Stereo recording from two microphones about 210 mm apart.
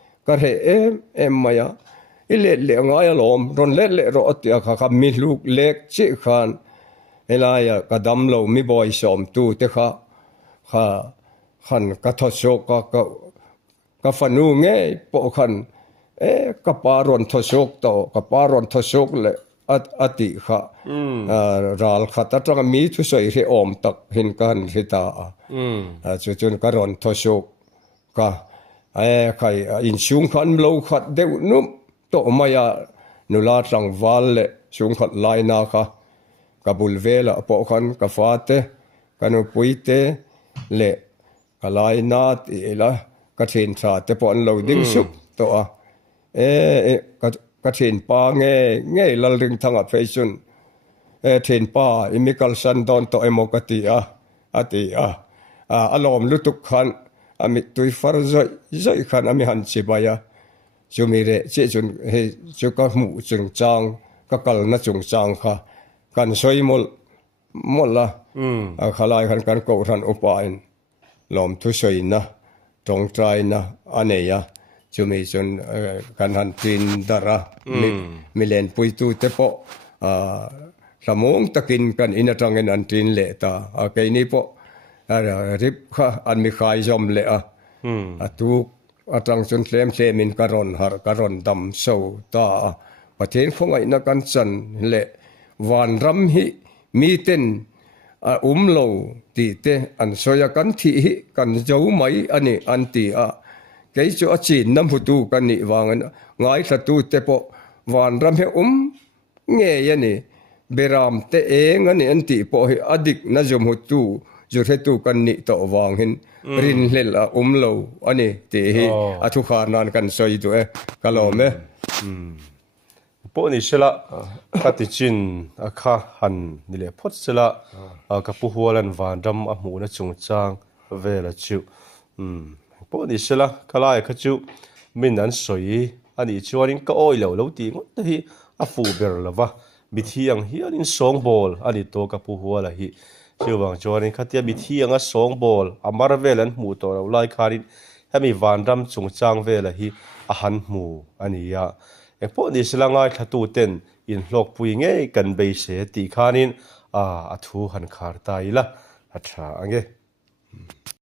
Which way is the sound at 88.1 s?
45° left (ahead or behind).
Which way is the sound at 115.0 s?
45° left (ahead or behind).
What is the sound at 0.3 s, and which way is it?
Speech, 35° left (ahead or behind).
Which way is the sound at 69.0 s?
35° left (ahead or behind).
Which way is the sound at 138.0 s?
Centre (ahead or behind).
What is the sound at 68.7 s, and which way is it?
A man's voice, 35° left (ahead or behind).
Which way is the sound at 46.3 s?
35° left (ahead or behind).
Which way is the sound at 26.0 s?
35° left (ahead or behind).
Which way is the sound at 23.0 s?
30° left (ahead or behind).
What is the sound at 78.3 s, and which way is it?
Speech, 45° left (ahead or behind).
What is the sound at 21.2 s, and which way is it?
Speech, 35° left (ahead or behind).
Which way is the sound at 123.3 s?
5° right (ahead or behind).